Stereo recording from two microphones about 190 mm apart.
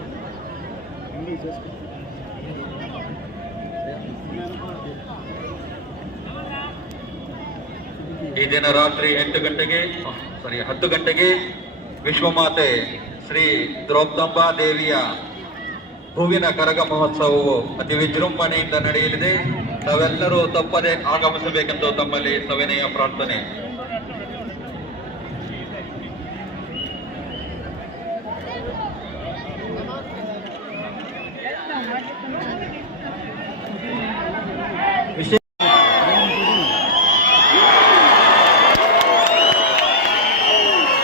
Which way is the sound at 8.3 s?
20° left (ahead or behind).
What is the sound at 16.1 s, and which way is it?
A man's voice, 25° left (ahead or behind).